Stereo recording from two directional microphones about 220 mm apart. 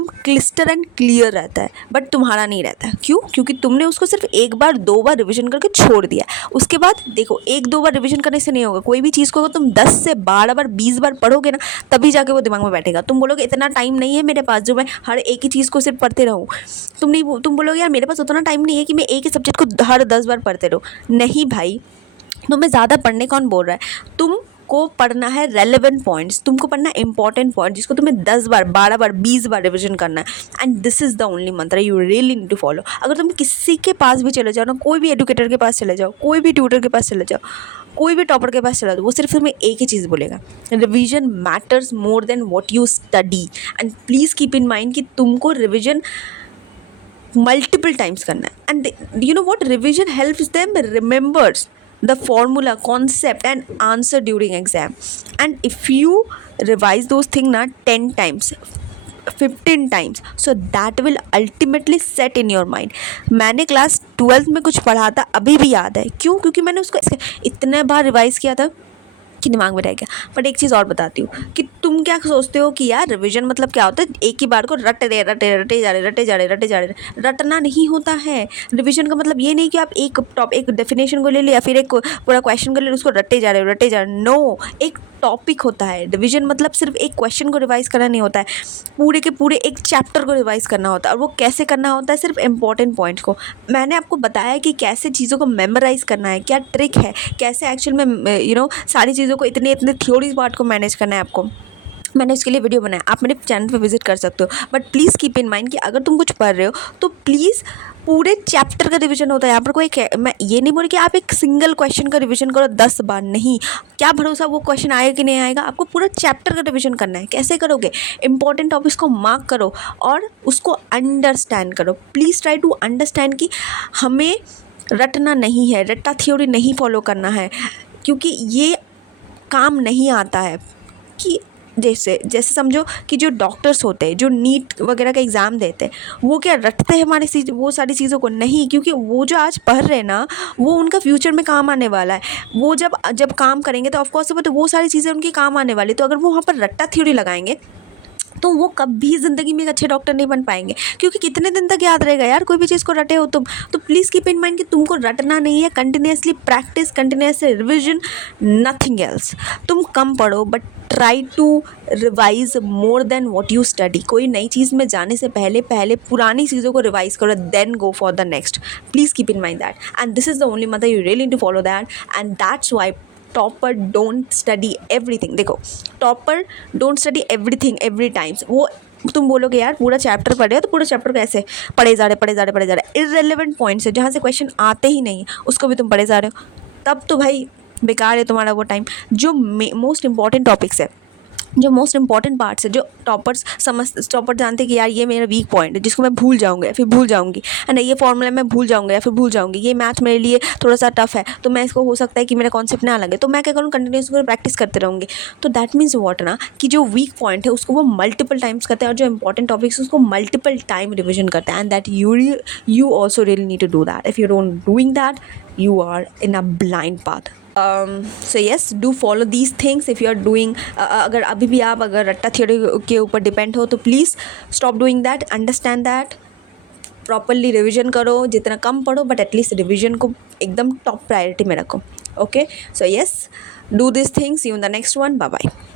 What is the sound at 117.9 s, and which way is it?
Speech, 50° right (ahead or behind).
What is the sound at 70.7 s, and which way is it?
A woman's voice, 50° right (ahead or behind).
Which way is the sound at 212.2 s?
50° right (ahead or behind).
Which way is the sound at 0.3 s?
55° right (ahead or behind).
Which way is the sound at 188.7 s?
50° right (ahead or behind).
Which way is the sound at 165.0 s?
50° right (ahead or behind).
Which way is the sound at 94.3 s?
50° right (ahead or behind).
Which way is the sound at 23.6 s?
55° right (ahead or behind).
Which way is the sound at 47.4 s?
50° right (ahead or behind).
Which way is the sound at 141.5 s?
55° right (ahead or behind).